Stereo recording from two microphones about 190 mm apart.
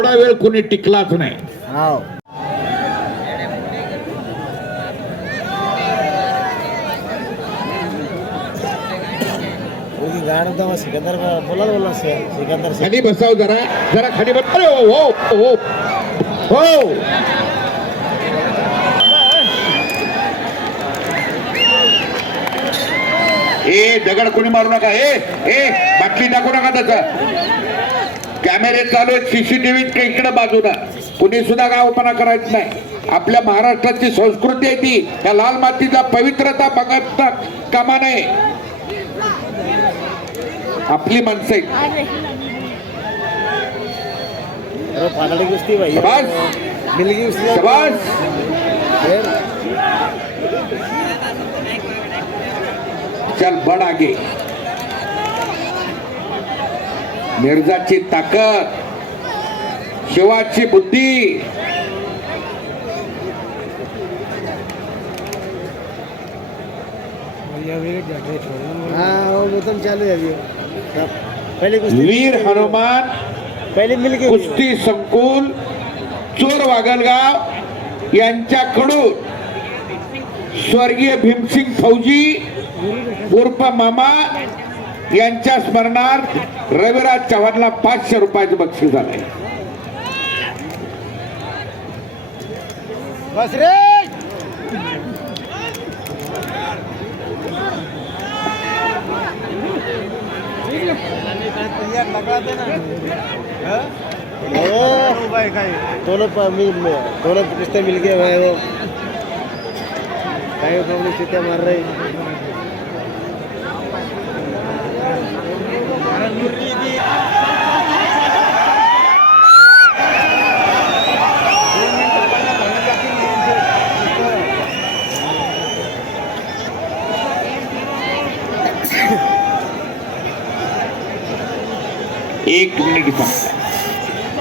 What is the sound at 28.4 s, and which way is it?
A man's voice, 50° left (ahead or behind).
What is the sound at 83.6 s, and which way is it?
A man's voice, 85° left.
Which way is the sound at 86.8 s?
80° left.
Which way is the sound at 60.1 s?
55° left (ahead or behind).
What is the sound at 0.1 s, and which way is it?
A man's voice, 65° left (ahead or behind).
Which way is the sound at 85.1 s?
90° left.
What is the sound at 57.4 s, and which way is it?
A man's voice, 55° left (ahead or behind).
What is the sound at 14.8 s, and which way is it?
Speech, 30° left (ahead or behind).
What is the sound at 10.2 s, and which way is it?
Speech, 45° left (ahead or behind).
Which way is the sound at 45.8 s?
50° left (ahead or behind).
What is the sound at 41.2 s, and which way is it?
A man's voice, 55° left (ahead or behind).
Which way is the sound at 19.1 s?
40° right (ahead or behind).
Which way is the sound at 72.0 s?
45° left (ahead or behind).